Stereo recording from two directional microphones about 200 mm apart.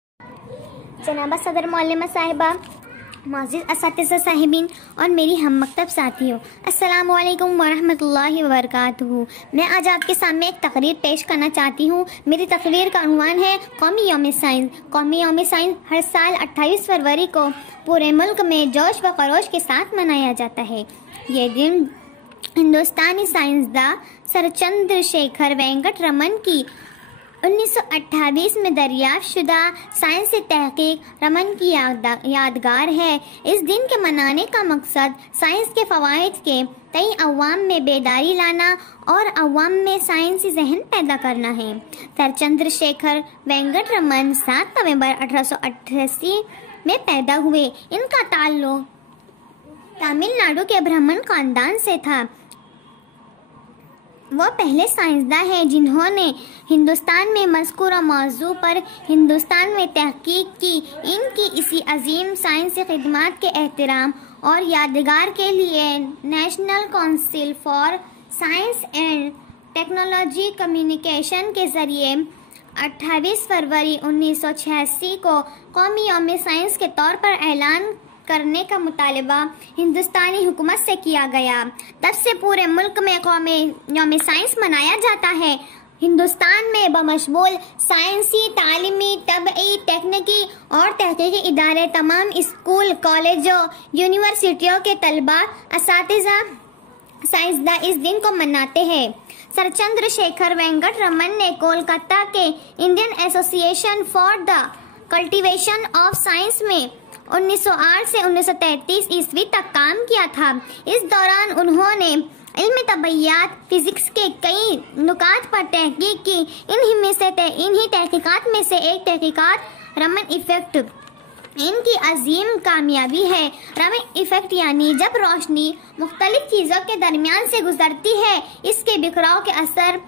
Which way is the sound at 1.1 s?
10° left (ahead or behind).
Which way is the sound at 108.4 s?
45° left (ahead or behind).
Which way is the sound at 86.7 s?
45° left (ahead or behind).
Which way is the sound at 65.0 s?
50° left (ahead or behind).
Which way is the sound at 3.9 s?
35° left (ahead or behind).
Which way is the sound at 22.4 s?
50° left (ahead or behind).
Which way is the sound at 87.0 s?
30° left (ahead or behind).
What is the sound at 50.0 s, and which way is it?
Speech, 40° left (ahead or behind).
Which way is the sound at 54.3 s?
50° left (ahead or behind).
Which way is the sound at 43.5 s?
50° left (ahead or behind).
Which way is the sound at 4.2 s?
50° left (ahead or behind).